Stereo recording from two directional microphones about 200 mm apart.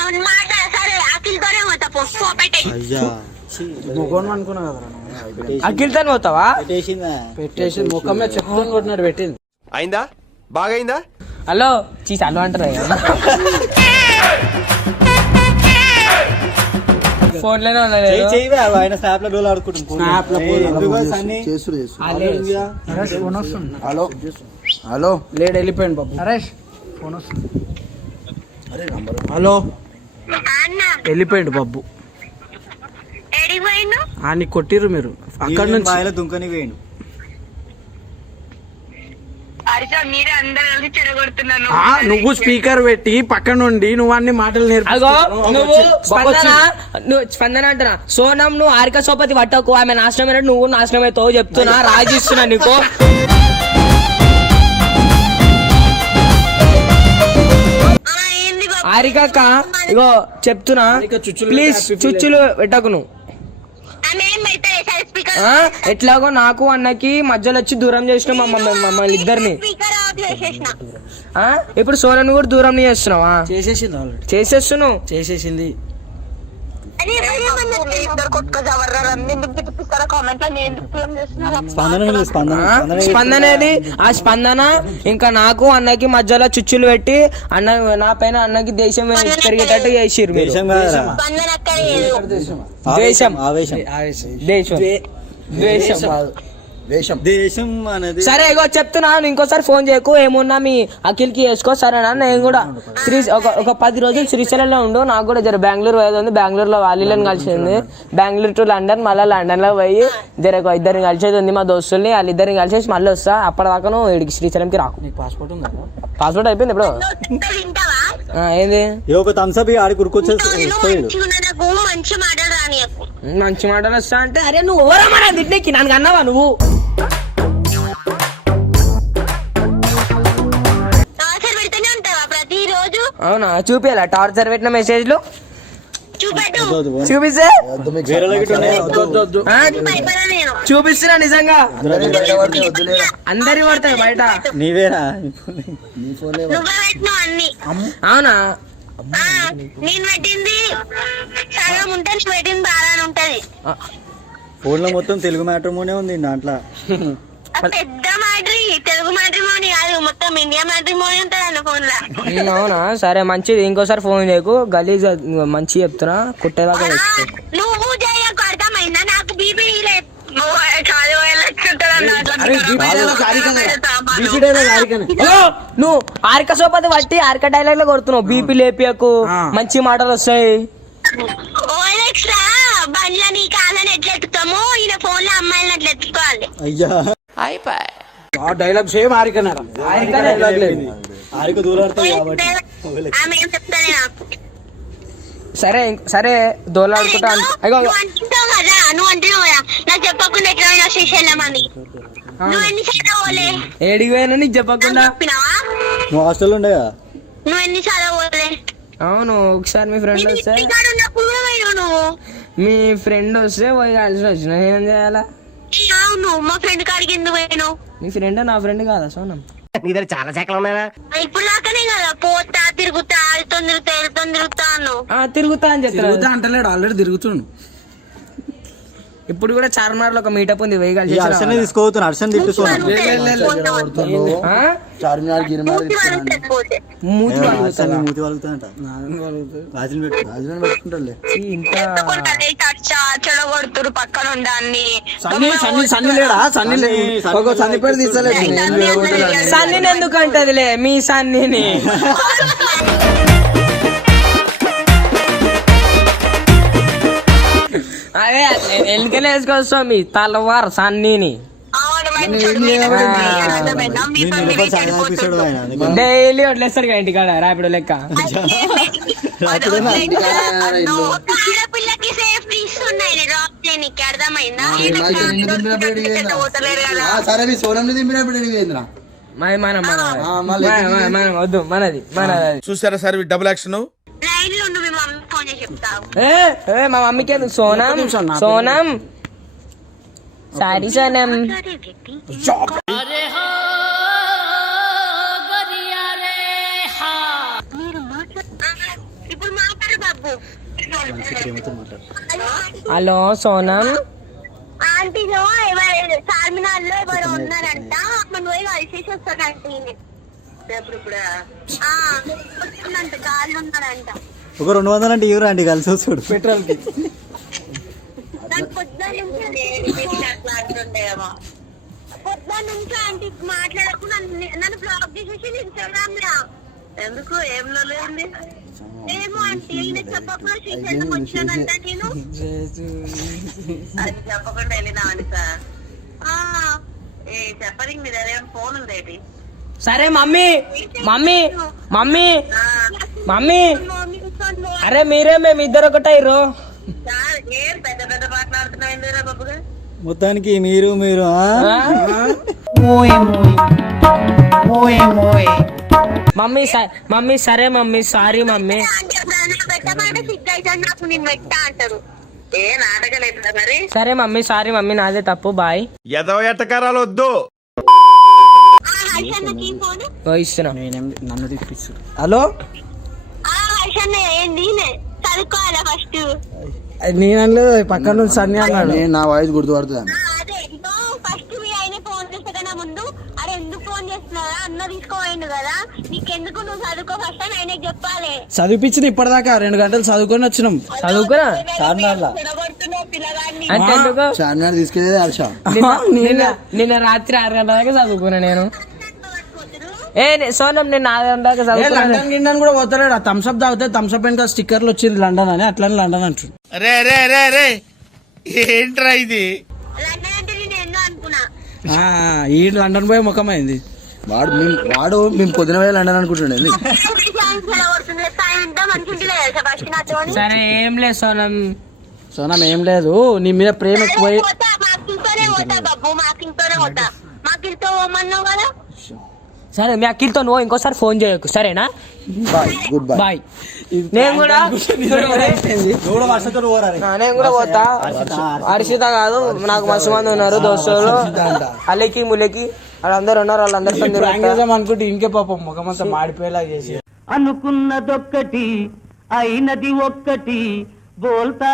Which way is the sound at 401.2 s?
15° right (ahead or behind).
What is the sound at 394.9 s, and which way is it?
Speech, 25° right (ahead or behind).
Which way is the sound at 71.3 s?
35° right (ahead or behind).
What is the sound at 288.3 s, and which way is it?
Speech, 15° right (ahead or behind).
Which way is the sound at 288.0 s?
25° right (ahead or behind).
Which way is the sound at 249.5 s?
10° right (ahead or behind).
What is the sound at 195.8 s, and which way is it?
A woman's voice, 15° right (ahead or behind).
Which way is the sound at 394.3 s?
45° right (ahead or behind).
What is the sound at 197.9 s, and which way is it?
A woman's voice, 65° right (ahead or behind).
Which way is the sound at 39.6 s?
40° right (ahead or behind).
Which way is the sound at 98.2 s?
15° right (ahead or behind).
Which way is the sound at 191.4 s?
30° right (ahead or behind).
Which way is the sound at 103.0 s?
50° right (ahead or behind).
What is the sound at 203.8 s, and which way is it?
A woman's voice, 55° right (ahead or behind).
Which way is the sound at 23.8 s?
5° right (ahead or behind).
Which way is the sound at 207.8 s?
70° right (ahead or behind).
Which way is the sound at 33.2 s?
45° right (ahead or behind).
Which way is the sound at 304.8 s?
45° right (ahead or behind).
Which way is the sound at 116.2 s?
10° right (ahead or behind).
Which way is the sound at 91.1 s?
50° right (ahead or behind).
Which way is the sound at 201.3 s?
65° right (ahead or behind).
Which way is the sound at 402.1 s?
30° left (ahead or behind).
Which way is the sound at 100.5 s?
30° right (ahead or behind).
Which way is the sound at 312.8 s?
60° right (ahead or behind).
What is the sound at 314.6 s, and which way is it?
A man's voice, 15° left (ahead or behind).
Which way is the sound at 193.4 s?
60° right (ahead or behind).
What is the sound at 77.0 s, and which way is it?
Speech, 45° right (ahead or behind).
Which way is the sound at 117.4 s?
50° right (ahead or behind).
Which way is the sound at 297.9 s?
50° right (ahead or behind).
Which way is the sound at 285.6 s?
55° right (ahead or behind).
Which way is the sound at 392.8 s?
10° right (ahead or behind).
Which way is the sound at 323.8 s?
45° right (ahead or behind).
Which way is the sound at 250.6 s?
5° right (ahead or behind).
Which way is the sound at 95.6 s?
45° right (ahead or behind).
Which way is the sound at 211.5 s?
65° right (ahead or behind).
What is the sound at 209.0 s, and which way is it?
A woman's voice, 65° right (ahead or behind).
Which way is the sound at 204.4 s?
60° right (ahead or behind).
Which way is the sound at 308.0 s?
50° right (ahead or behind).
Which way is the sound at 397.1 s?
50° right (ahead or behind).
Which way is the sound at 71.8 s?
50° right (ahead or behind).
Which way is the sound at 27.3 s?
50° right (ahead or behind).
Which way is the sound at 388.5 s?
35° right (ahead or behind).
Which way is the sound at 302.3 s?
45° right (ahead or behind).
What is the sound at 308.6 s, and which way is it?
A woman's voice, 60° right (ahead or behind).